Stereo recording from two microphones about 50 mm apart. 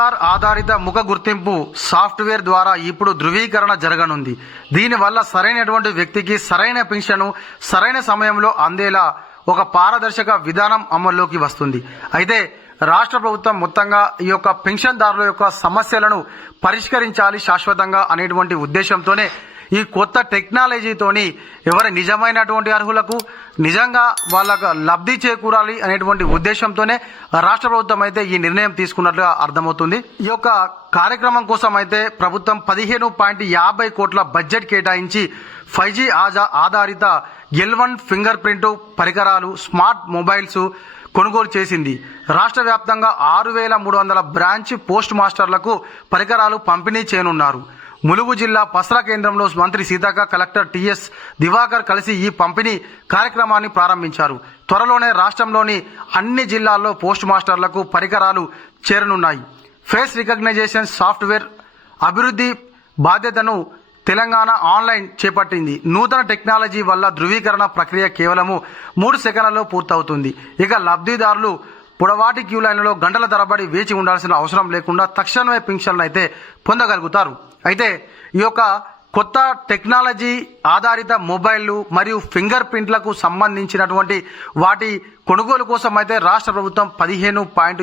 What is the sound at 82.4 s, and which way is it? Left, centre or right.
A man's voice, centre.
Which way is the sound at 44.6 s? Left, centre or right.
Centre.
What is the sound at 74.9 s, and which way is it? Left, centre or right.
A man's voice, left.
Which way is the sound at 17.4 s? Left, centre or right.
Centre.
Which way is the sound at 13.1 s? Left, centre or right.
Right.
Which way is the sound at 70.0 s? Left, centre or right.
Centre.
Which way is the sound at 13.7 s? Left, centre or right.
Centre.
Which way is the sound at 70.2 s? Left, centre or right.
Left.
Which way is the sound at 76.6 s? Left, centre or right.
Centre.